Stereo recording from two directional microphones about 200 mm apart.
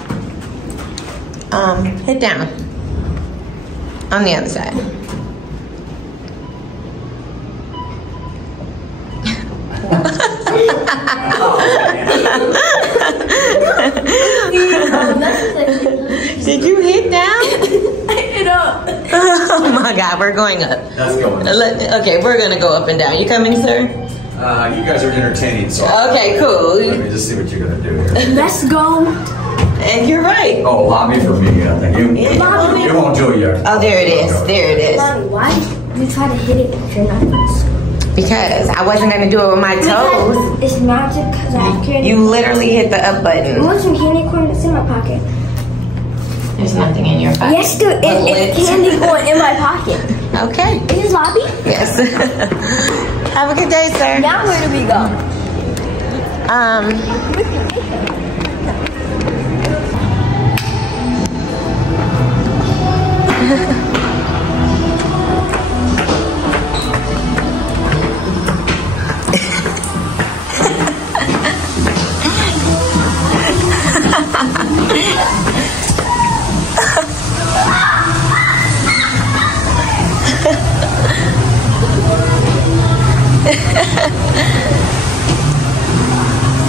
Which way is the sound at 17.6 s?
20° left (ahead or behind).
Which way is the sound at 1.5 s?
10° right (ahead or behind).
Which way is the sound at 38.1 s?
15° left (ahead or behind).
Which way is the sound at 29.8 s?
30° left (ahead or behind).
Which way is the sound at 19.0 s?
10° left (ahead or behind).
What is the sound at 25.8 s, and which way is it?
A woman's voice, 25° left (ahead or behind).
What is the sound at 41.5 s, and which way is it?
A woman's voice, 10° left (ahead or behind).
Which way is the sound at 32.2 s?
30° left (ahead or behind).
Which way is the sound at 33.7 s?
5° left (ahead or behind).